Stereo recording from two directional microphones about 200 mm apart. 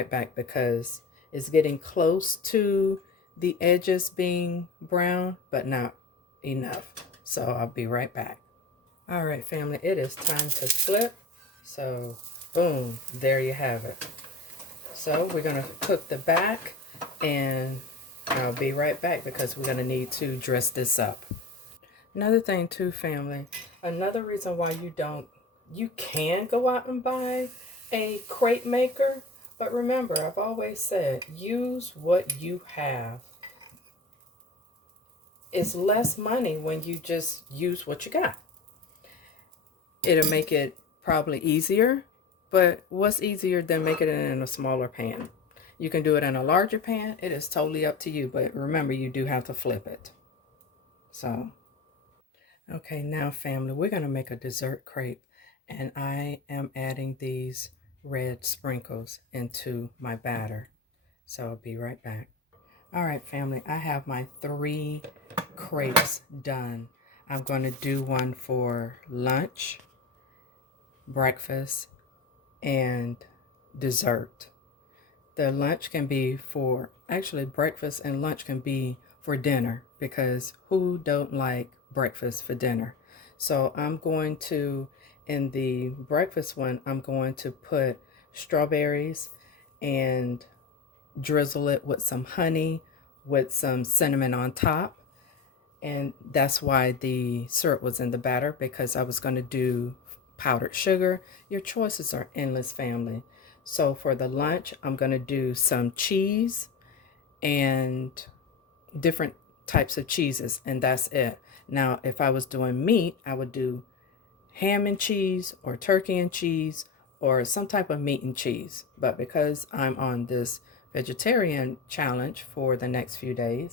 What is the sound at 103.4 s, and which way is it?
Speech, 45° left (ahead or behind).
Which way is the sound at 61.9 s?
55° left (ahead or behind).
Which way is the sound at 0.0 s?
45° left (ahead or behind).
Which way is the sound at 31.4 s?
35° left (ahead or behind).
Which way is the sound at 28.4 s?
35° left (ahead or behind).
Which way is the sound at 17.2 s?
50° left (ahead or behind).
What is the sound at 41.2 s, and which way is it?
Speech, 50° left (ahead or behind).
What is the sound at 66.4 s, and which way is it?
Speech, 45° left (ahead or behind).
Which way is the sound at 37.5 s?
40° left (ahead or behind).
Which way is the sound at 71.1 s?
45° left (ahead or behind).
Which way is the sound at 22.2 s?
55° left (ahead or behind).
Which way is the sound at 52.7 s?
55° left (ahead or behind).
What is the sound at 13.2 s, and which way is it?
Speech, 45° left (ahead or behind).